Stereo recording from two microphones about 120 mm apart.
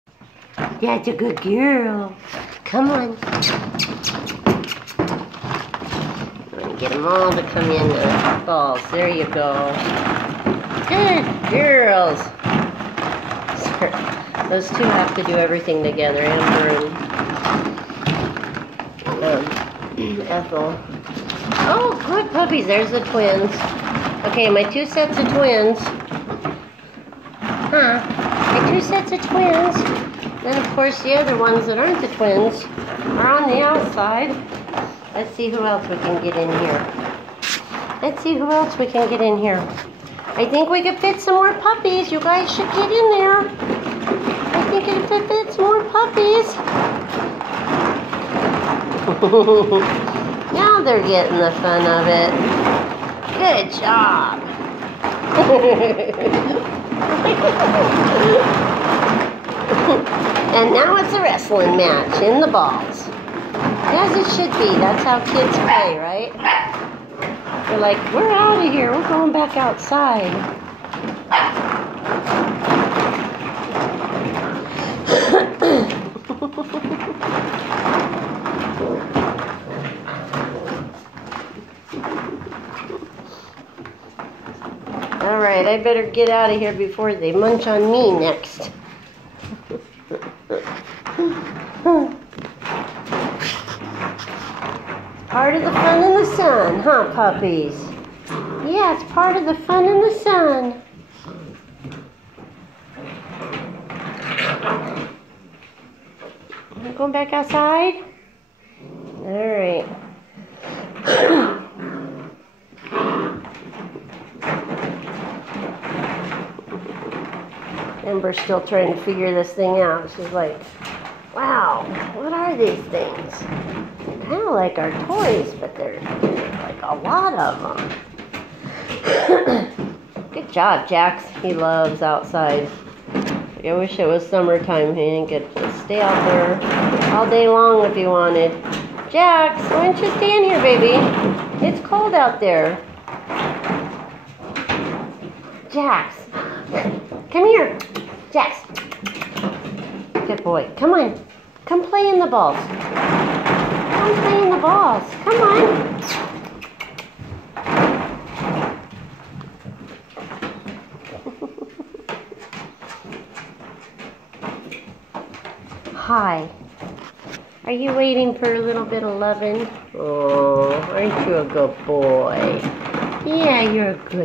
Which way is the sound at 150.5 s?
20° left (ahead or behind).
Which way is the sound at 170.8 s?
15° left (ahead or behind).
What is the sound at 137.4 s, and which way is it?
A woman's voice, 15° left (ahead or behind).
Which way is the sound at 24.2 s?
5° left (ahead or behind).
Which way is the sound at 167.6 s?
15° left (ahead or behind).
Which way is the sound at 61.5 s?
30° left (ahead or behind).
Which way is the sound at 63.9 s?
35° left (ahead or behind).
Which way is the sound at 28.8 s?
45° left (ahead or behind).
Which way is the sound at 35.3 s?
40° left (ahead or behind).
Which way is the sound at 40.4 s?
25° left (ahead or behind).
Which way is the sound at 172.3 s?
30° left (ahead or behind).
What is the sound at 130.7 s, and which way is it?
A woman's voice, 10° left (ahead or behind).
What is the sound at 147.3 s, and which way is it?
Speech, centre (ahead or behind).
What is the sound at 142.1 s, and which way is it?
A woman's voice, 15° left (ahead or behind).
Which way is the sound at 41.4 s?
40° left (ahead or behind).